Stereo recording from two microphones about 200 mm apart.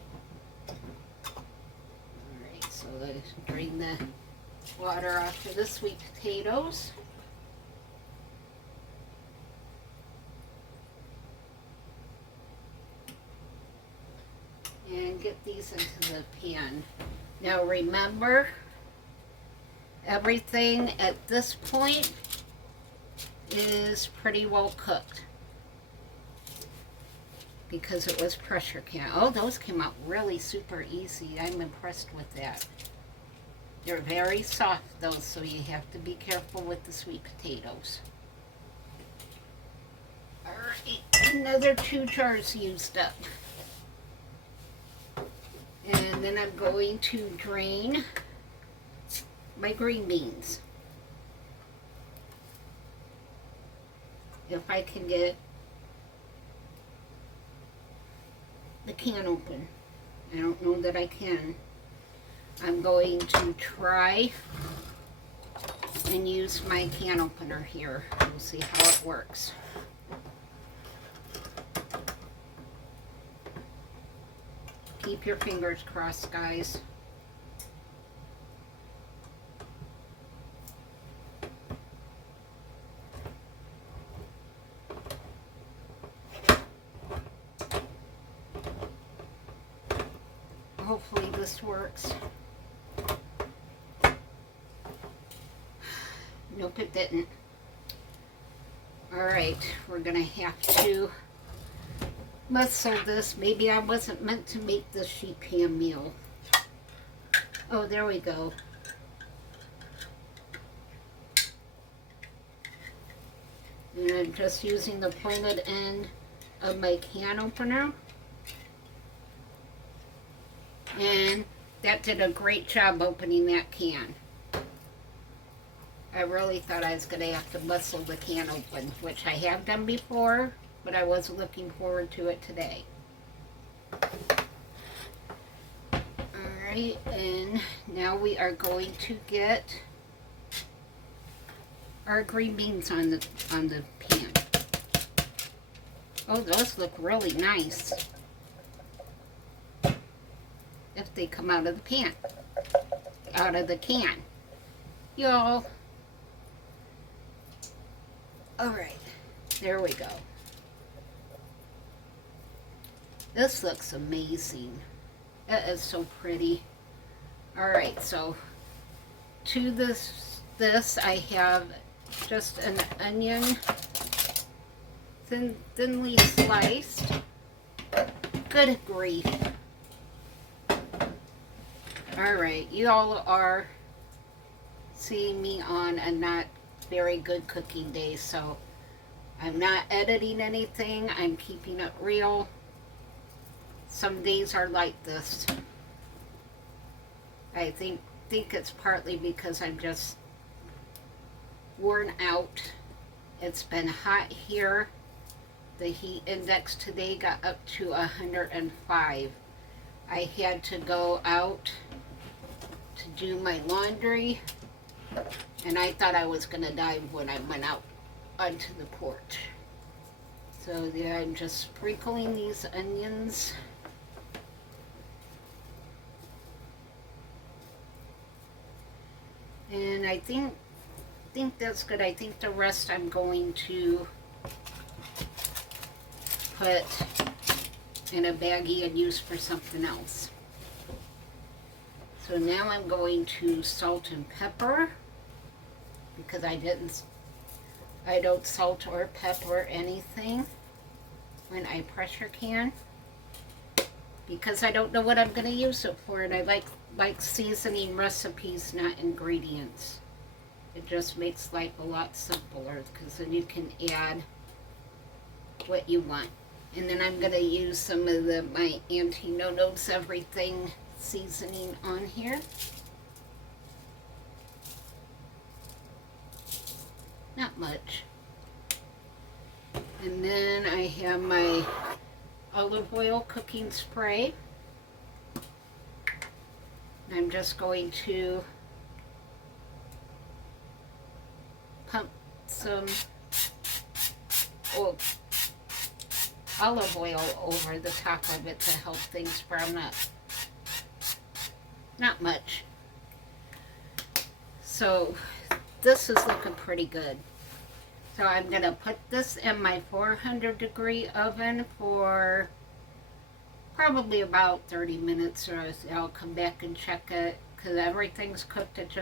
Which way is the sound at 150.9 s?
55° left (ahead or behind).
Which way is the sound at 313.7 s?
65° left (ahead or behind).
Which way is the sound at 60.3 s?
60° left (ahead or behind).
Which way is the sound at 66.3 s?
65° left (ahead or behind).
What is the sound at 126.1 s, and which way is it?
A woman's voice, 60° left (ahead or behind).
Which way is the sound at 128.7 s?
60° left (ahead or behind).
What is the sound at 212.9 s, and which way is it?
A woman's voice, 60° left (ahead or behind).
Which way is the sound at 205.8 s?
60° left (ahead or behind).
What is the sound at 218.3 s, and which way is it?
Speech, 60° left (ahead or behind).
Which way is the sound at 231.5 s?
60° left (ahead or behind).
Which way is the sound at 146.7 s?
50° left (ahead or behind).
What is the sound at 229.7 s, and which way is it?
A woman's voice, 65° left (ahead or behind).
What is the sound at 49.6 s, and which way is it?
Speech, 60° left (ahead or behind).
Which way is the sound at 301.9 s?
60° left (ahead or behind).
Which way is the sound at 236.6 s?
65° left (ahead or behind).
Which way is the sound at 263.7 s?
60° left (ahead or behind).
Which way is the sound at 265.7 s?
65° left (ahead or behind).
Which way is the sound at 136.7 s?
55° left (ahead or behind).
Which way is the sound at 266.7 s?
55° left (ahead or behind).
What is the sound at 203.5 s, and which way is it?
A woman's voice, 60° left (ahead or behind).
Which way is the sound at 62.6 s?
60° left (ahead or behind).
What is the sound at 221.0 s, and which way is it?
A woman's voice, 60° left (ahead or behind).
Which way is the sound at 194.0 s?
65° left (ahead or behind).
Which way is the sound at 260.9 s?
65° left (ahead or behind).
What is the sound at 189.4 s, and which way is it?
A woman's voice, 60° left (ahead or behind).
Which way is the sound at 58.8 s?
60° left (ahead or behind).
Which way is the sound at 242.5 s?
60° left (ahead or behind).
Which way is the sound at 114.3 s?
60° left (ahead or behind).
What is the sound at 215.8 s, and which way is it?
A woman's voice, 60° left (ahead or behind).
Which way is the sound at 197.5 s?
65° left (ahead or behind).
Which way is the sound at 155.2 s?
55° left (ahead or behind).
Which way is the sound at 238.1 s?
65° left (ahead or behind).